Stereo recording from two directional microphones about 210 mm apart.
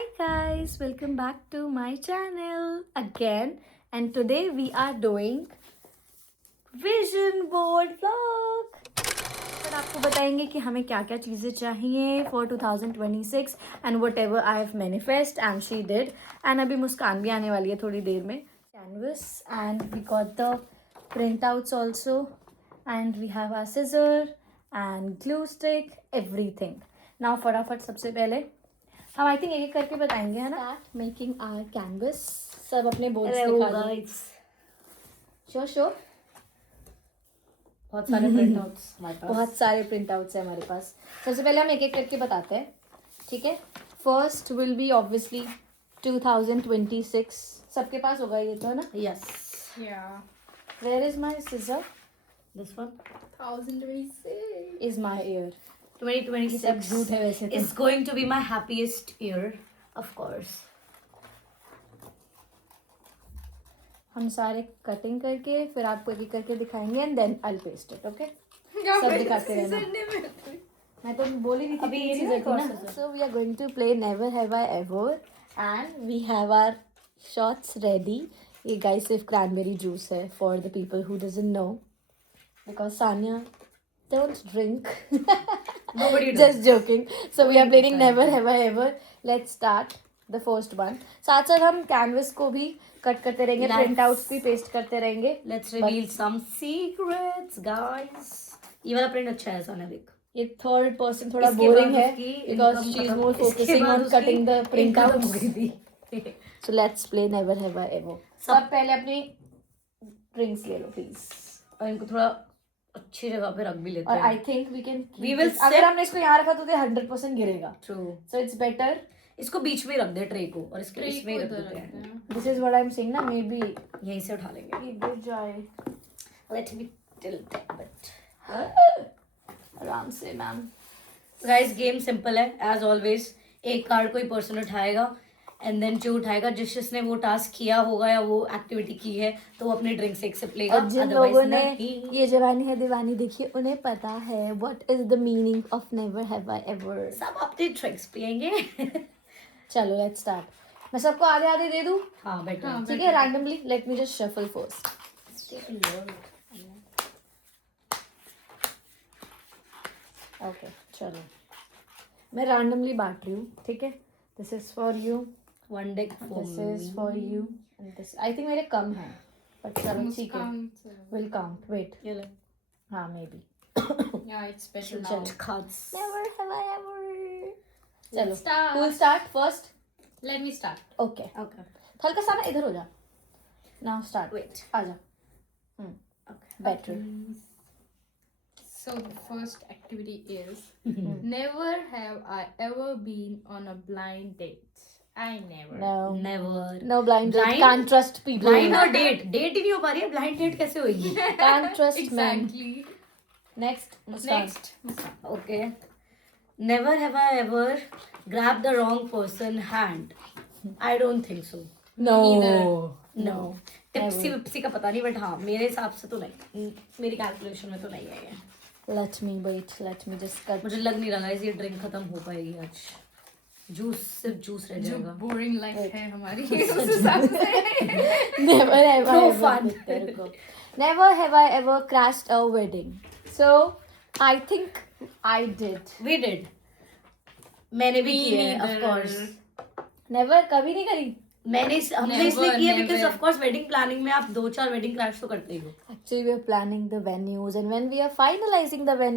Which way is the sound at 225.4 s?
15° left (ahead or behind).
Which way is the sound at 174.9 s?
5° left (ahead or behind).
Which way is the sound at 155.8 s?
5° right (ahead or behind).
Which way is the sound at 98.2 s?
15° right (ahead or behind).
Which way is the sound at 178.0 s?
20° left (ahead or behind).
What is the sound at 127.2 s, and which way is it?
A woman's voice, centre (ahead or behind).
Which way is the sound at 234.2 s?
20° right (ahead or behind).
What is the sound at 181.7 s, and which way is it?
A woman's voice, 20° right (ahead or behind).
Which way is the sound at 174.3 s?
20° left (ahead or behind).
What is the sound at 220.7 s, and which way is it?
Speech, centre (ahead or behind).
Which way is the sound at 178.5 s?
20° left (ahead or behind).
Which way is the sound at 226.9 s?
15° left (ahead or behind).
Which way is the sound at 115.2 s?
Centre (ahead or behind).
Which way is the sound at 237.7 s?
Centre (ahead or behind).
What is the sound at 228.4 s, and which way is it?
A woman's voice, 20° right (ahead or behind).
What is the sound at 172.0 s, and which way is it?
Speech, centre (ahead or behind).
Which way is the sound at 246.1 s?
20° right (ahead or behind).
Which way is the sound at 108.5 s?
Centre (ahead or behind).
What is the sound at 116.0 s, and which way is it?
A woman's voice, 20° right (ahead or behind).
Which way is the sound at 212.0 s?
20° right (ahead or behind).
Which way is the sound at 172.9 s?
20° right (ahead or behind).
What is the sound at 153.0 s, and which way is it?
A woman's voice, 15° right (ahead or behind).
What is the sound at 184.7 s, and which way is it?
Child singing, 15° right (ahead or behind).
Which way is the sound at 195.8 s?
20° right (ahead or behind).